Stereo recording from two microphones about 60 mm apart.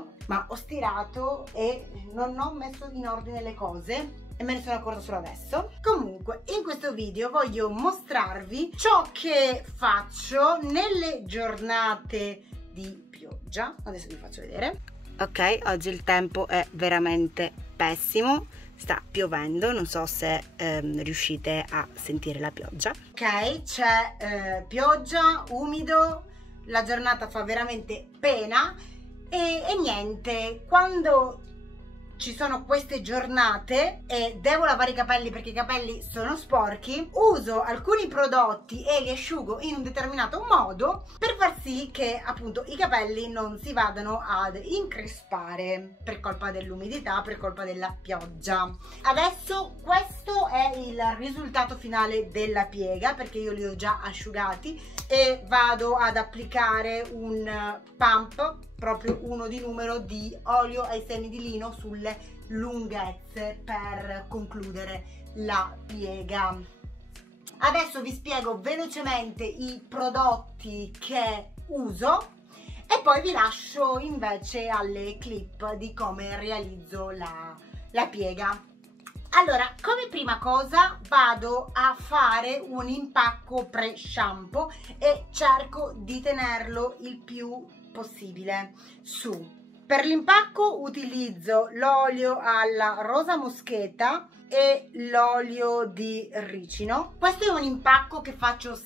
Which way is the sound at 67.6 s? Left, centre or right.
Centre.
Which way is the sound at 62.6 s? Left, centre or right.
Centre.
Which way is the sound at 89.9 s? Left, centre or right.
Centre.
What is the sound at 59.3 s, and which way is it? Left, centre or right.
Speech, centre.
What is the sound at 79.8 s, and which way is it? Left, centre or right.
Music, centre.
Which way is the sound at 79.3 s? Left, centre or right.
Right.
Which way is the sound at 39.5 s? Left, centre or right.
Centre.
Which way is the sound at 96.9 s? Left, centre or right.
Centre.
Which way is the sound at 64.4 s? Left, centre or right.
Centre.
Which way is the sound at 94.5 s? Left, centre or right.
Right.